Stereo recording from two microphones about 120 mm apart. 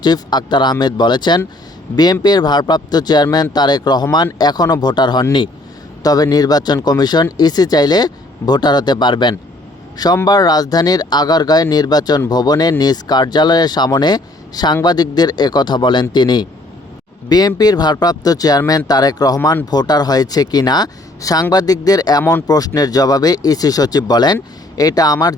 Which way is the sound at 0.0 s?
35° left (ahead or behind).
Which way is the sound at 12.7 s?
35° left (ahead or behind).